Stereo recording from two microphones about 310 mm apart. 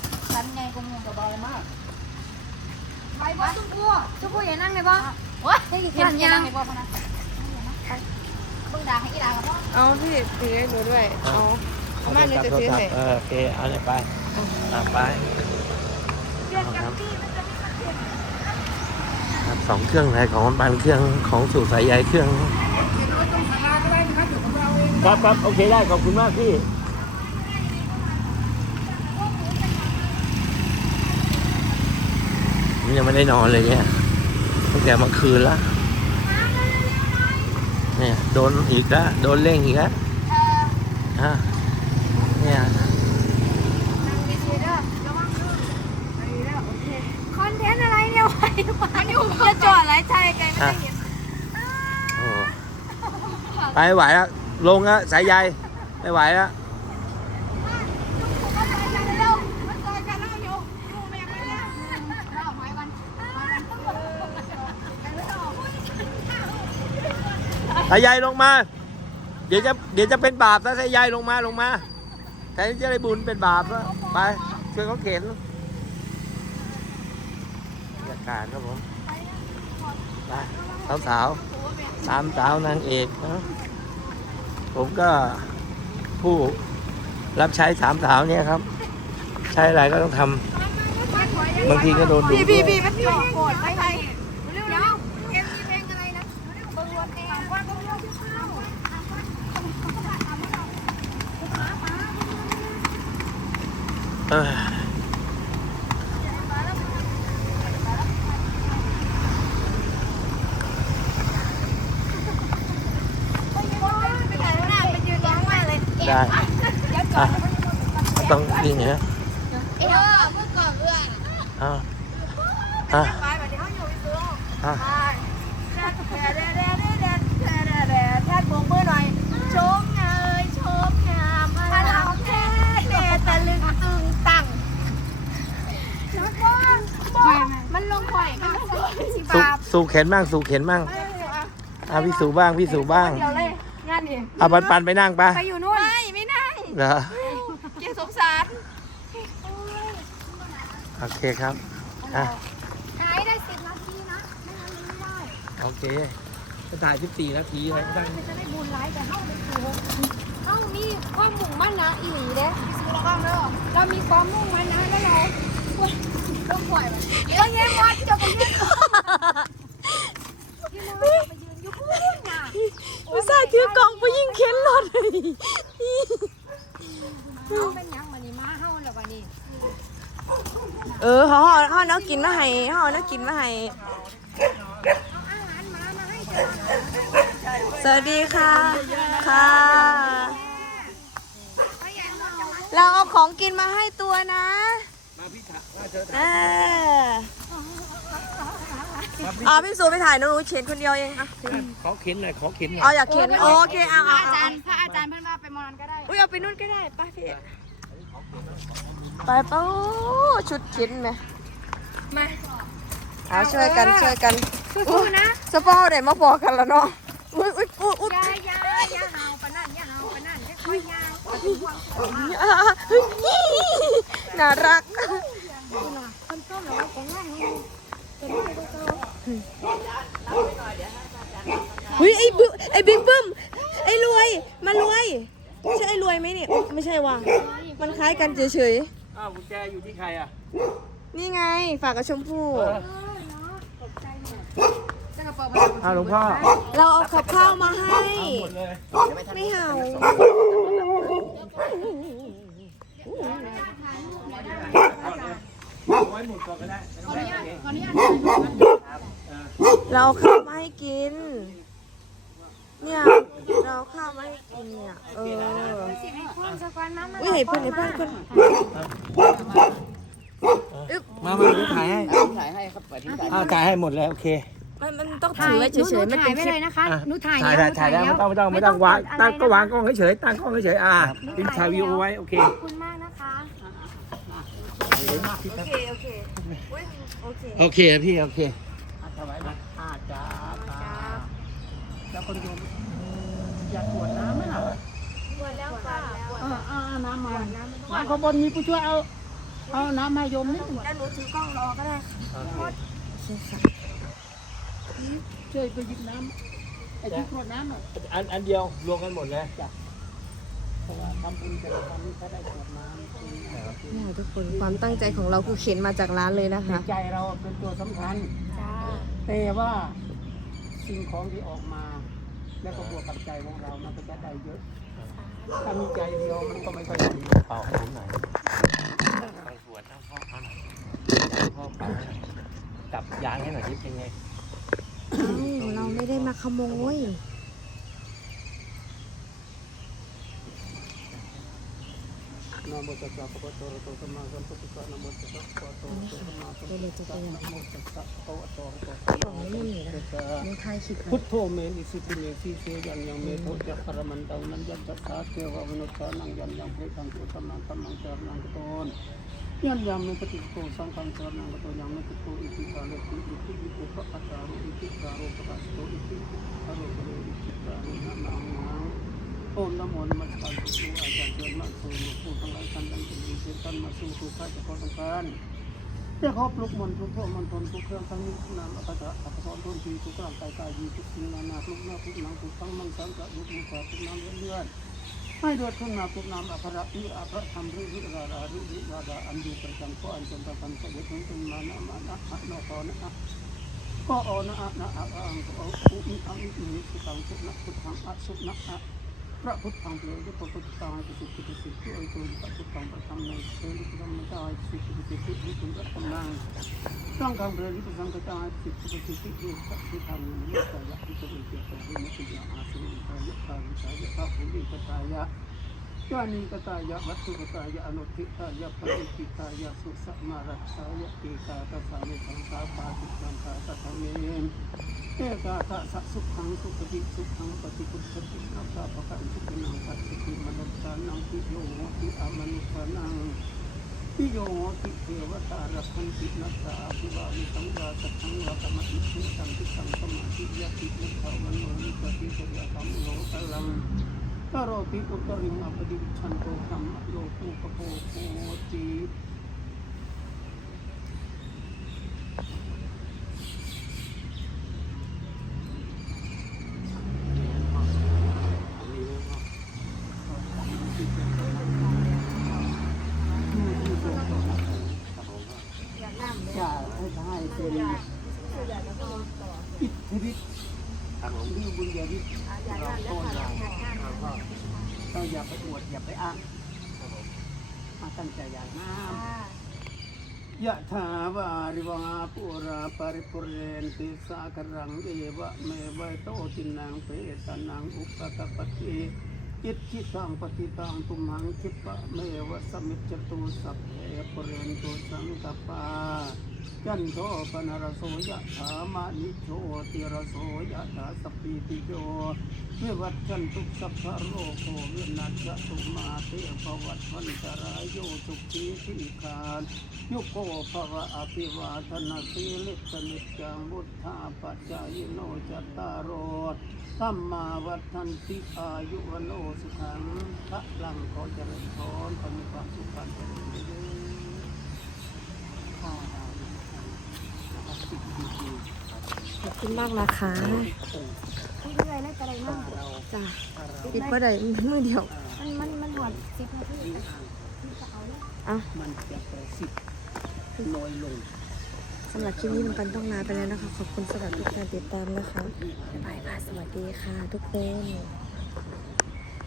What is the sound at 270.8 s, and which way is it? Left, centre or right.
Dog, centre.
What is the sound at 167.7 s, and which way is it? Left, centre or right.
Vehicle, left.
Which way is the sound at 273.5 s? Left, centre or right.
Centre.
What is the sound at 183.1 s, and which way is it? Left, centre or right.
A woman's voice, centre.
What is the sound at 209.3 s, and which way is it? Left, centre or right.
Speech, centre.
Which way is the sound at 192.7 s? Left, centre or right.
Centre.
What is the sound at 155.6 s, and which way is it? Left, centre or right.
Speech, left.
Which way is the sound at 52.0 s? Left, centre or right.
Centre.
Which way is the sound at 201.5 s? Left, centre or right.
Left.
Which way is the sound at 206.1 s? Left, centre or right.
Left.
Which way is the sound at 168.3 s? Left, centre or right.
Left.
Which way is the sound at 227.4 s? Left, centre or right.
Left.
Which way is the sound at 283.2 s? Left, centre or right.
Centre.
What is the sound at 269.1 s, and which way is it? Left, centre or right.
Dog, left.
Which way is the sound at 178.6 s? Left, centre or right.
Left.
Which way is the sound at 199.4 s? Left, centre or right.
Centre.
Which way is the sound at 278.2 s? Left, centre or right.
Centre.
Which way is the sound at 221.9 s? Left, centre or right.
Centre.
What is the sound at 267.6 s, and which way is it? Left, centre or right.
Speech, centre.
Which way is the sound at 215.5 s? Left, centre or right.
Centre.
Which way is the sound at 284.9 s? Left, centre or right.
Centre.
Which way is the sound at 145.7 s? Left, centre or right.
Centre.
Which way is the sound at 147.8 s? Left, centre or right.
Centre.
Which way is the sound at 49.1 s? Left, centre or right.
Centre.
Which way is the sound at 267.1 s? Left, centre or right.
Centre.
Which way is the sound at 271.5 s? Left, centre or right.
Centre.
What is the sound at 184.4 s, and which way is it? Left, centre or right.
Dog, centre.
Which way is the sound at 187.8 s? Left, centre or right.
Centre.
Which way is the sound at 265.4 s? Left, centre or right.
Right.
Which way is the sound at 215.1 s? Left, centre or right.
Left.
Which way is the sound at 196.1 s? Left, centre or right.
Centre.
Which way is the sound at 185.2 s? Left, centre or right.
Left.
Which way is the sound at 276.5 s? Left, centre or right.
Left.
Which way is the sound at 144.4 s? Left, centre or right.
Centre.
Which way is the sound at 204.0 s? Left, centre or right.
Right.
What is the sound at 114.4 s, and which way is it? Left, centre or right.
Vehicle, centre.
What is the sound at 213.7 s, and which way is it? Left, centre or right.
Speech, centre.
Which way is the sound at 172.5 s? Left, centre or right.
Centre.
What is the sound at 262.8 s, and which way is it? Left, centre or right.
Dog, centre.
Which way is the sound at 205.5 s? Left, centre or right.
Centre.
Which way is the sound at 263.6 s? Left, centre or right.
Centre.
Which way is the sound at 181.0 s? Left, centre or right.
Centre.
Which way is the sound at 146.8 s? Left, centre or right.
Centre.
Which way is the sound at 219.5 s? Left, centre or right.
Left.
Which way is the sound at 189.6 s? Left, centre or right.
Centre.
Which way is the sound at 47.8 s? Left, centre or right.
Centre.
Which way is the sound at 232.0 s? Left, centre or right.
Centre.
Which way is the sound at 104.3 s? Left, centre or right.
Centre.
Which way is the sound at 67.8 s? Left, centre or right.
Centre.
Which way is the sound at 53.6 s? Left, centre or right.
Centre.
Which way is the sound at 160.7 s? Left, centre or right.
Centre.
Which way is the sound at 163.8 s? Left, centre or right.
Centre.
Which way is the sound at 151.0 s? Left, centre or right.
Centre.